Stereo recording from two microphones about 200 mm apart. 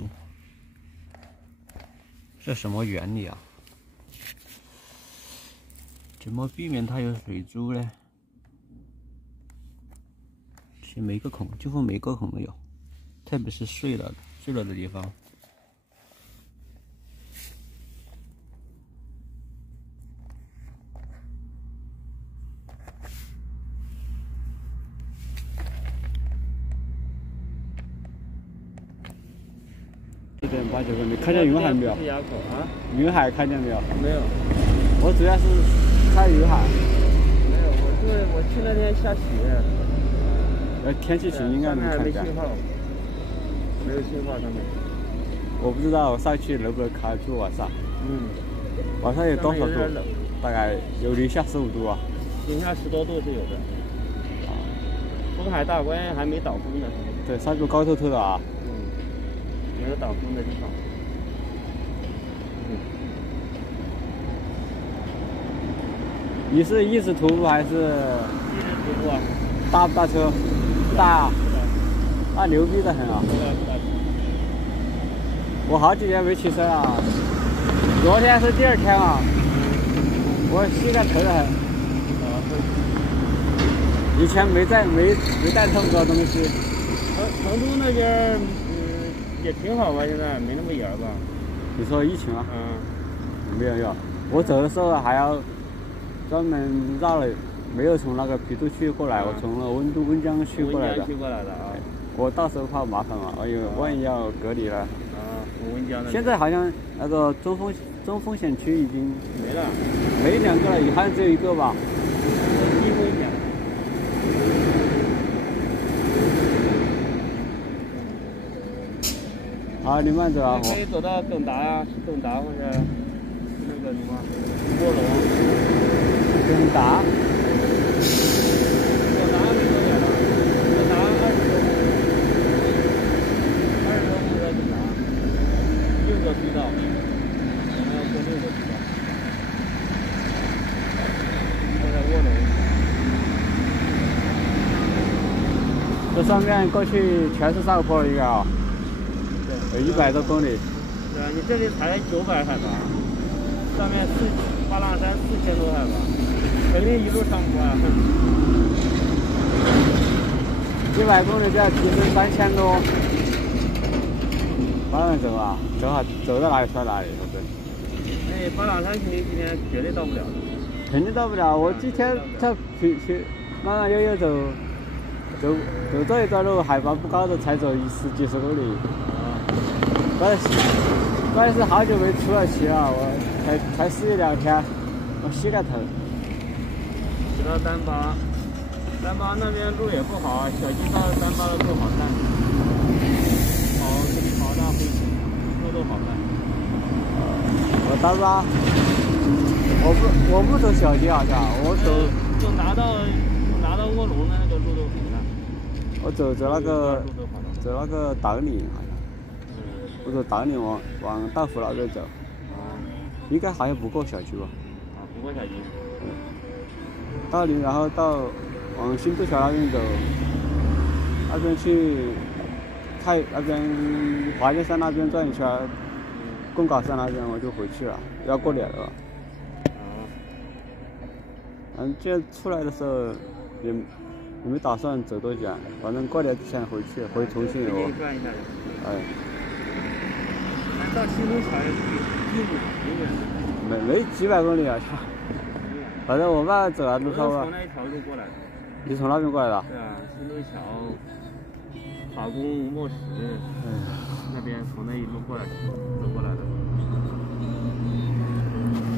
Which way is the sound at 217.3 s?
15° left (ahead or behind).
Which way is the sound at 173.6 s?
20° left (ahead or behind).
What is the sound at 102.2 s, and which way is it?
Speech, 20° left (ahead or behind).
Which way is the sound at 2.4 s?
10° left (ahead or behind).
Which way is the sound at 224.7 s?
20° left (ahead or behind).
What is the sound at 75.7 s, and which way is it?
Speech, 20° left (ahead or behind).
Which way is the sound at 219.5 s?
65° left (ahead or behind).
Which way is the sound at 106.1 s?
10° left (ahead or behind).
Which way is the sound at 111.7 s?
55° left (ahead or behind).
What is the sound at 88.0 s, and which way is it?
Speech, 25° left (ahead or behind).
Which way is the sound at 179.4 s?
30° right (ahead or behind).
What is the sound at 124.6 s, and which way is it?
Speech, 55° left (ahead or behind).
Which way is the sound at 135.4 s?
55° left (ahead or behind).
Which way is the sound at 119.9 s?
25° left (ahead or behind).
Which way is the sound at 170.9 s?
20° left (ahead or behind).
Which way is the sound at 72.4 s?
20° left (ahead or behind).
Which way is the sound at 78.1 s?
20° left (ahead or behind).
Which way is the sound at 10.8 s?
10° left (ahead or behind).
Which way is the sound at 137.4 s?
55° left (ahead or behind).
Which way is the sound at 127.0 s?
55° left (ahead or behind).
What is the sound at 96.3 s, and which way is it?
Speech, 25° left (ahead or behind).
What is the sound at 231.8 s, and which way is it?
Speech, 15° left (ahead or behind).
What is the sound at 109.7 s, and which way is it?
Speech, 55° left (ahead or behind).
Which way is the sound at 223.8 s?
65° left (ahead or behind).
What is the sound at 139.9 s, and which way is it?
Vehicle, 55° left (ahead or behind).